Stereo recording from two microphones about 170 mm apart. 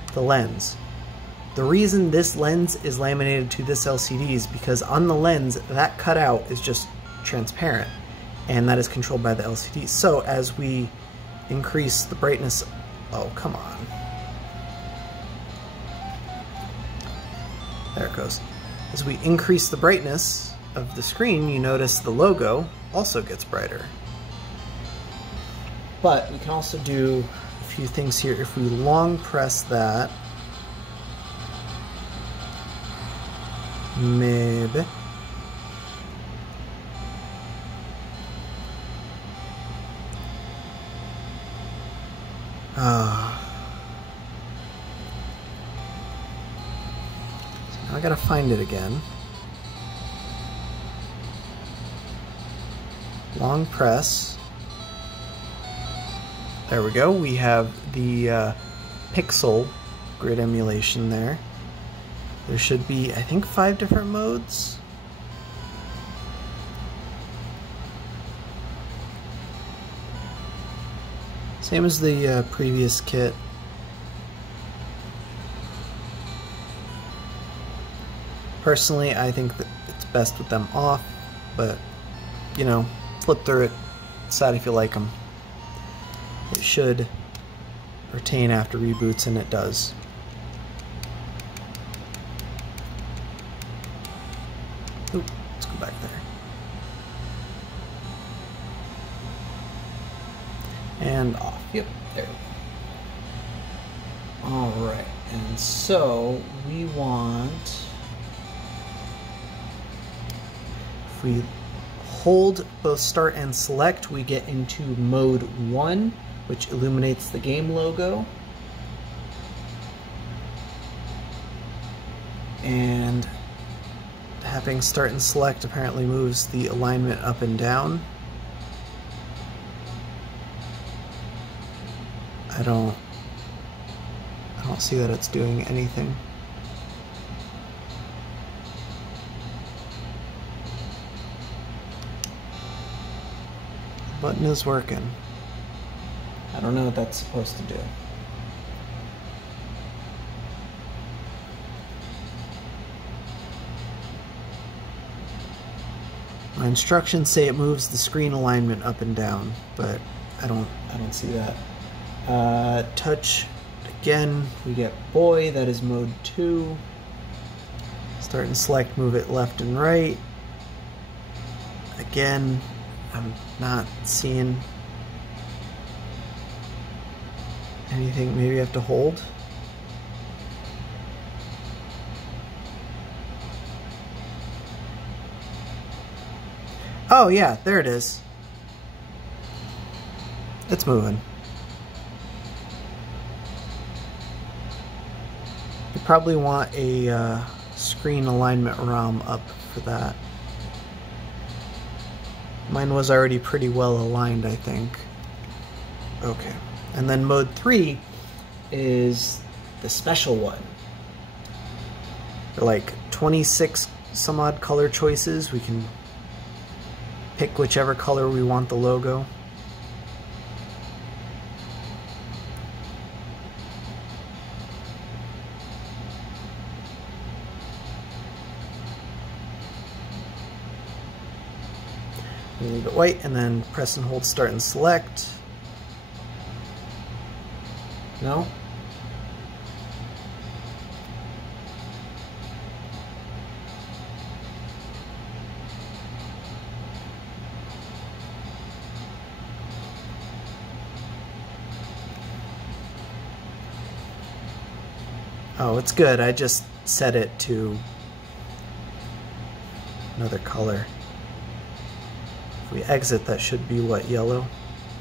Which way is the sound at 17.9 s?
15° right (ahead or behind).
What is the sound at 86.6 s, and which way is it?
Speech, 25° right (ahead or behind).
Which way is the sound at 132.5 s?
25° right (ahead or behind).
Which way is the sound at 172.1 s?
15° right (ahead or behind).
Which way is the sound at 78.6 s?
30° right (ahead or behind).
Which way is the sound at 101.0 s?
25° right (ahead or behind).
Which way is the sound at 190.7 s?
20° right (ahead or behind).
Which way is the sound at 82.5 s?
25° right (ahead or behind).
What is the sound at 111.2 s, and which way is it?
Speech, 20° right (ahead or behind).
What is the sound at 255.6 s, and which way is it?
Speech, 15° right (ahead or behind).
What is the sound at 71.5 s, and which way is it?
Speech, 25° right (ahead or behind).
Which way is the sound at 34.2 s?
20° right (ahead or behind).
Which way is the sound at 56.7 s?
25° right (ahead or behind).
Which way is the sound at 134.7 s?
25° right (ahead or behind).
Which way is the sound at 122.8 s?
30° right (ahead or behind).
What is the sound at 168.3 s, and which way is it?
Speech, 15° right (ahead or behind).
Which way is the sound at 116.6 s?
20° right (ahead or behind).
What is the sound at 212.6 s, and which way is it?
Speech, 15° right (ahead or behind).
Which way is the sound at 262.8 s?
15° right (ahead or behind).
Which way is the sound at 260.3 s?
15° right (ahead or behind).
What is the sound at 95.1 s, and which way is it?
Speech, 20° right (ahead or behind).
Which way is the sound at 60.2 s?
20° right (ahead or behind).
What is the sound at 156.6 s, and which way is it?
Speech, 25° right (ahead or behind).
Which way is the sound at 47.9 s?
25° right (ahead or behind).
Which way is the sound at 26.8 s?
25° right (ahead or behind).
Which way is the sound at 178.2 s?
10° right (ahead or behind).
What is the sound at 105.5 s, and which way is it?
Speech, 35° right (ahead or behind).